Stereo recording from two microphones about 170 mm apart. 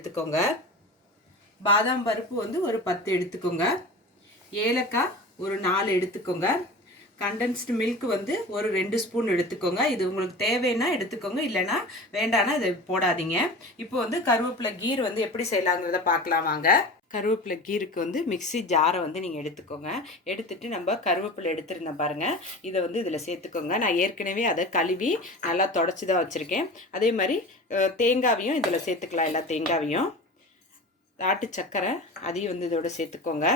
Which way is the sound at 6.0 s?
20° left (ahead or behind).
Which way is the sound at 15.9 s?
55° left (ahead or behind).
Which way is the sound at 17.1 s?
50° left (ahead or behind).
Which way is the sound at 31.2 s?
45° left (ahead or behind).